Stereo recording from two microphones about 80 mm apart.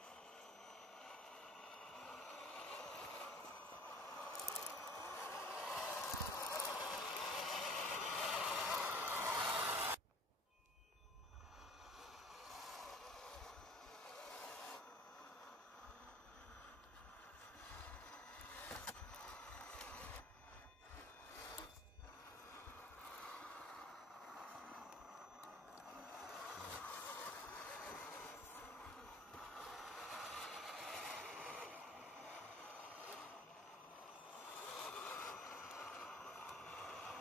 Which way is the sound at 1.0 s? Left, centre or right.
Centre.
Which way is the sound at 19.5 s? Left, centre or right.
Centre.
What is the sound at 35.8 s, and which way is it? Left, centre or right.
Vehicle, centre.